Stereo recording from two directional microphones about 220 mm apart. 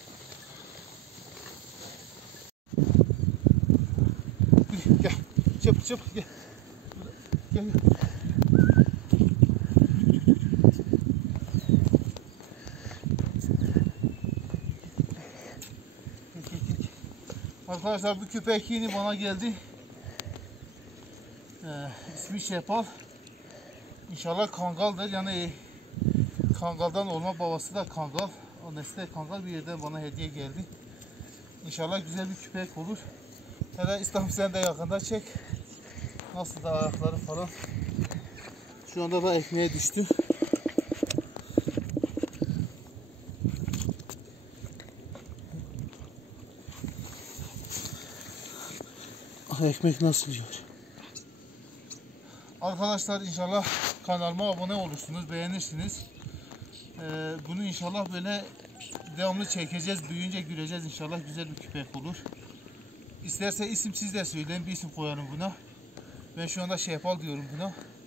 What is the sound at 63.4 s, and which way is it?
Speech, 10° right (ahead or behind).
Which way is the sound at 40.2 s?
10° left (ahead or behind).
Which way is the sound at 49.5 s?
30° left (ahead or behind).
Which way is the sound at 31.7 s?
5° right (ahead or behind).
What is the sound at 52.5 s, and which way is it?
Speech, 5° right (ahead or behind).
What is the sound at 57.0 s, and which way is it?
Speech, 5° right (ahead or behind).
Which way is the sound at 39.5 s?
25° left (ahead or behind).